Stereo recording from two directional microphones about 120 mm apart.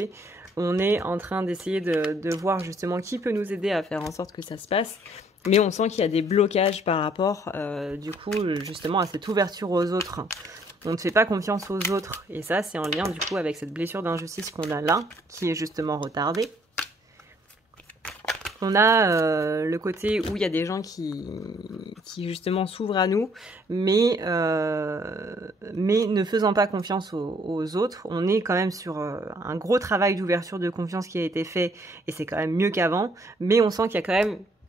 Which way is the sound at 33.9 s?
15° right (ahead or behind).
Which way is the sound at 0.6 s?
25° right (ahead or behind).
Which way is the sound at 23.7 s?
30° right (ahead or behind).